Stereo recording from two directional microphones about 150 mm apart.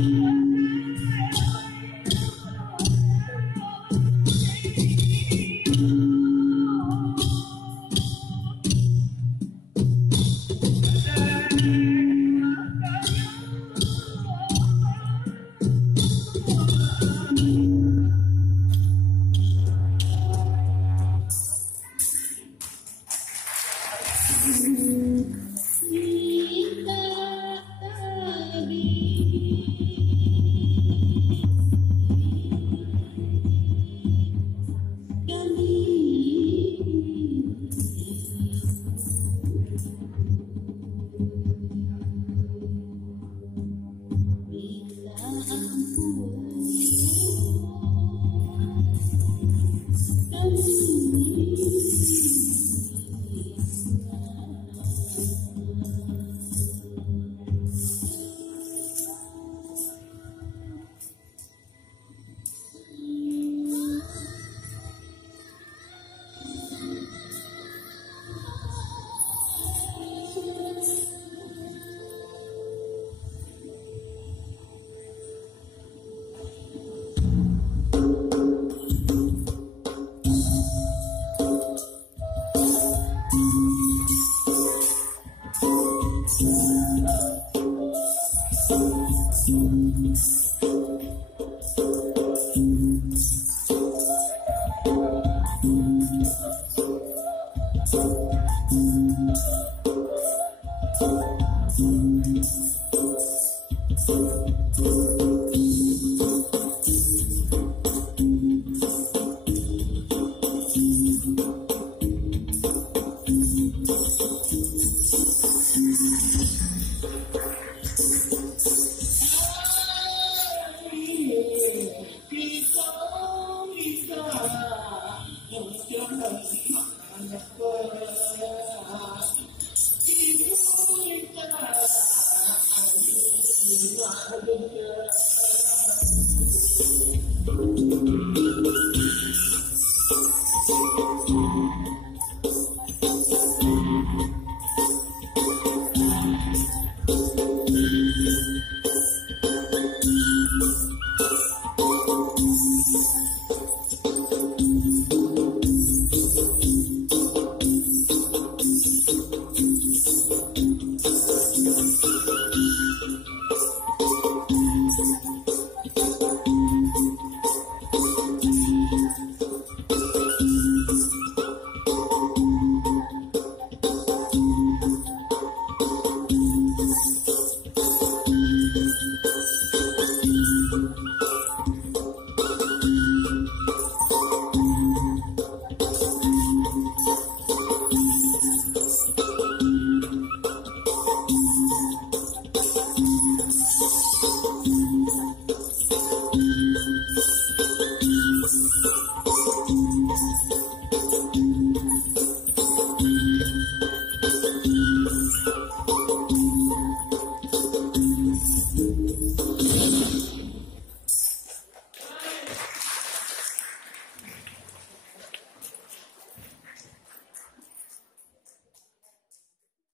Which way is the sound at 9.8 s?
20° right (ahead or behind).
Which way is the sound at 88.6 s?
45° right (ahead or behind).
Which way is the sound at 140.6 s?
40° right (ahead or behind).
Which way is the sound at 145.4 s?
40° right (ahead or behind).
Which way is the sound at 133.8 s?
35° right (ahead or behind).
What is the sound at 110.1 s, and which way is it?
Music, 40° right (ahead or behind).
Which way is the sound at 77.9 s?
30° right (ahead or behind).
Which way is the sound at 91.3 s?
35° right (ahead or behind).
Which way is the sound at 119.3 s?
35° right (ahead or behind).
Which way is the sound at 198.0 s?
35° right (ahead or behind).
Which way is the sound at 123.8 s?
35° right (ahead or behind).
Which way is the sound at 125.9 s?
35° right (ahead or behind).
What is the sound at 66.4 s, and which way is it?
Music, 25° right (ahead or behind).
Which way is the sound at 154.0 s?
35° right (ahead or behind).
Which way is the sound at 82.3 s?
30° right (ahead or behind).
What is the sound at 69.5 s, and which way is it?
Music, 25° right (ahead or behind).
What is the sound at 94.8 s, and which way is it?
Music, 30° right (ahead or behind).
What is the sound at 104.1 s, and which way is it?
Music, 35° right (ahead or behind).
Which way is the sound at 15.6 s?
25° right (ahead or behind).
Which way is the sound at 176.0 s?
30° right (ahead or behind).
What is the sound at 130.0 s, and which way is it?
Music, 35° right (ahead or behind).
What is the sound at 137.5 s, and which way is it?
Music, 40° right (ahead or behind).